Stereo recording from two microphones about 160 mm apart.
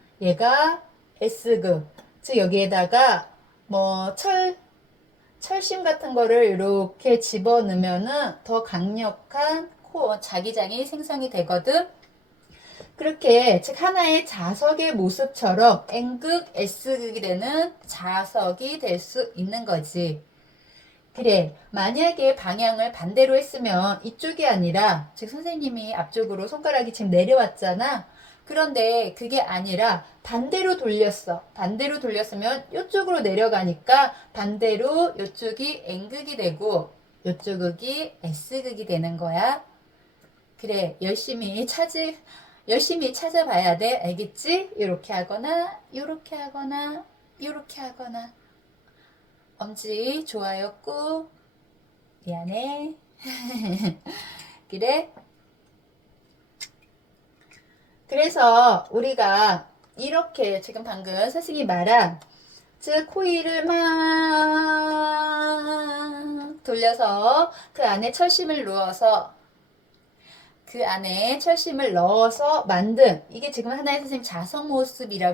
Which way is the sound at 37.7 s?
20° right (ahead or behind).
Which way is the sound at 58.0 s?
15° right (ahead or behind).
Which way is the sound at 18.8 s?
15° right (ahead or behind).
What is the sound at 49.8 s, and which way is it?
A woman's voice, 20° right (ahead or behind).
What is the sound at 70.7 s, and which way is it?
A woman's voice, 20° right (ahead or behind).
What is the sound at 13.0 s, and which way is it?
Speech, 15° right (ahead or behind).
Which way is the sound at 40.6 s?
20° right (ahead or behind).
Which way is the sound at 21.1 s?
15° right (ahead or behind).